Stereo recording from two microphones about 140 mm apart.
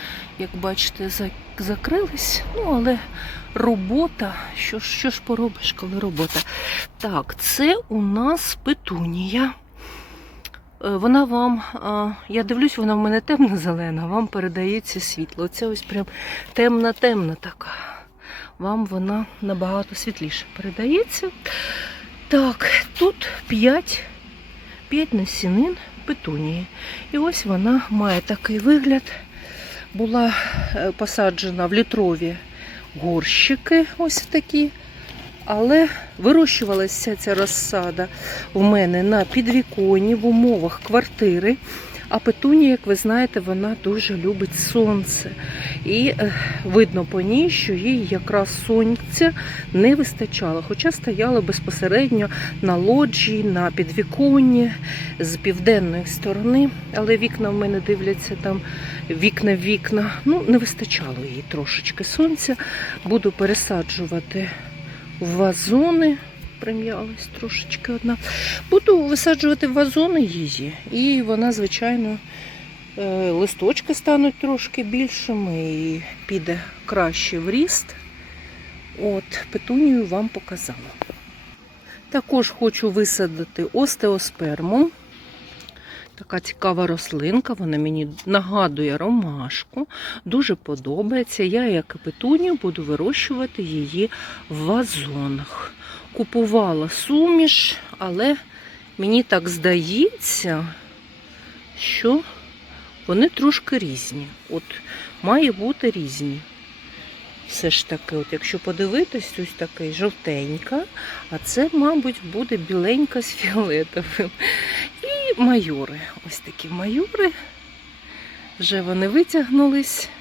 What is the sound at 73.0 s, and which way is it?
Speech, 10° left (ahead or behind).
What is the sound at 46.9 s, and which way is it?
Speech, 10° left (ahead or behind).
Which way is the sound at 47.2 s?
10° right (ahead or behind).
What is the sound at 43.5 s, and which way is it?
Speech, centre (ahead or behind).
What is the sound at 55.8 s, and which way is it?
Speech, centre (ahead or behind).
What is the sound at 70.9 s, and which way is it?
Speech, 30° right (ahead or behind).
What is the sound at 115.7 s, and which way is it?
Speech, 5° right (ahead or behind).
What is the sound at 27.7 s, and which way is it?
Speech, 5° right (ahead or behind).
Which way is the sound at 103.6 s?
20° right (ahead or behind).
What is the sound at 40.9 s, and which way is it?
Speech, 15° right (ahead or behind).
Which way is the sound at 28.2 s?
30° right (ahead or behind).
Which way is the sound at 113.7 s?
35° right (ahead or behind).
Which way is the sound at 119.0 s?
25° right (ahead or behind).